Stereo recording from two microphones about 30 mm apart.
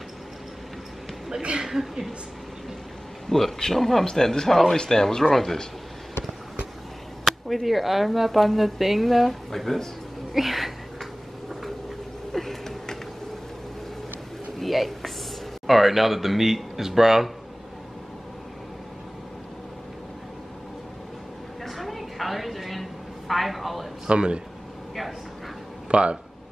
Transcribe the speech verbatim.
Look how you're Look, show them how I'm standing. This is how I always stand. What's wrong with this? With your arm up on the thing, though? Like this? Yikes. Alright, now that the meat is brown. Guess how many calories are in five olives? How many? Yes. Five.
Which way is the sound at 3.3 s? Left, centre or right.
Centre.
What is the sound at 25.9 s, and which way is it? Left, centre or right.
Speech, right.